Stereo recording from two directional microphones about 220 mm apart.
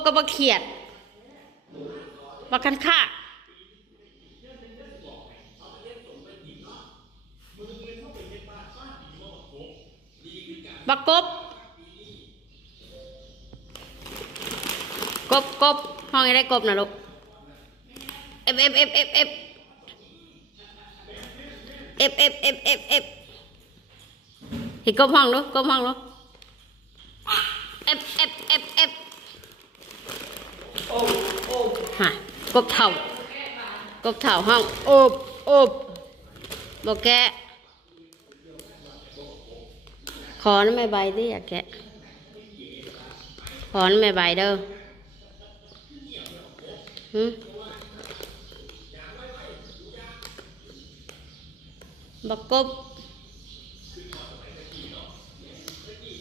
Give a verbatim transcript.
ก็บ่เขียดบ่คันค่าบักกบกบกบห้องให้ได้กบนะลูกเอฟเอฟเอฟเอฟเอฟเอฟเอฟเอฟเอฟเอฟเห็นกบห้องลูกกบห้องลูกเอฟเอฟเอฟเอฟโอ้โอ้ฮะกบเถ่ากบเถ่าห้องโอบโอบบอกแกขอน้ำไม่ใบดิอยากแกะขอน้ำไม่ใบเด้อหืมบักกบ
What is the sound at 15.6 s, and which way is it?
A woman's voice, 15° left (ahead or behind).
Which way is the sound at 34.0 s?
Centre (ahead or behind).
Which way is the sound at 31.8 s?
20° left (ahead or behind).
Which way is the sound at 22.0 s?
25° left (ahead or behind).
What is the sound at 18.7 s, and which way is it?
A woman's voice, 20° left (ahead or behind).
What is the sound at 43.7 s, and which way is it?
Speech, 5° left (ahead or behind).